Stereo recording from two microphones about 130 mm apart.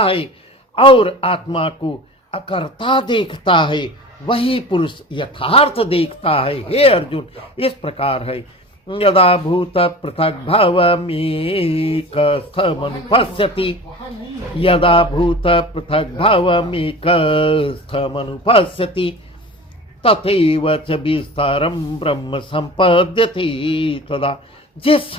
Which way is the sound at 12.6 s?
40° left (ahead or behind).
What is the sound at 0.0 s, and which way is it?
Speech, 45° left (ahead or behind).